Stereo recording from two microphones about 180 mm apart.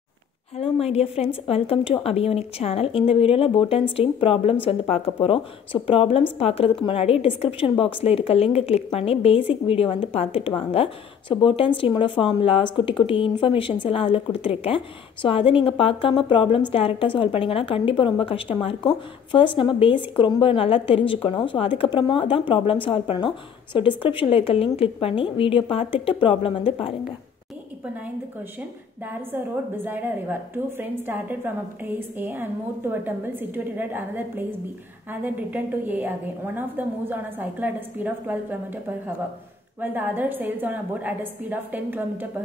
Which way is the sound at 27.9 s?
10° right (ahead or behind).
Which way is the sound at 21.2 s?
25° left (ahead or behind).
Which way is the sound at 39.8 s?
10° right (ahead or behind).